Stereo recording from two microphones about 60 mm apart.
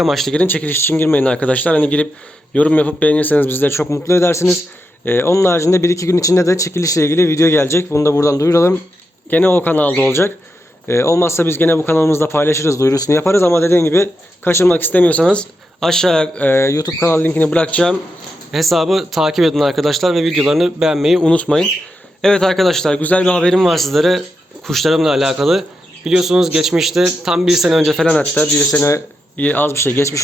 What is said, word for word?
amaçlı girin. Çekiliş için girmeyin arkadaşlar. Hani girip yorum yapıp beğenirseniz bizleri çok mutlu edersiniz. Ee, onun haricinde bir iki gün içinde de çekilişle ilgili video gelecek. Bunu da buradan duyuralım. Gene o kanalda olacak. Ee, olmazsa biz gene bu kanalımızda paylaşırız, duyurusunu yaparız. Ama dediğim gibi kaçırmak istemiyorsanız aşağıya e, YouTube kanal linkini bırakacağım. Hesabı takip edin arkadaşlar ve videolarını beğenmeyi unutmayın. Evet arkadaşlar, güzel bir haberim var sizlere kuşlarımla alakalı. Biliyorsunuz geçmişte tam bir sene önce falan, hatta bir seneyi az bir şey geçmiş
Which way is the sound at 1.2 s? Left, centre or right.
Left.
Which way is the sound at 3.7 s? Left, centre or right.
Left.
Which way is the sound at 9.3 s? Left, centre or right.
Left.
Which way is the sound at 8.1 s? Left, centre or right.
Left.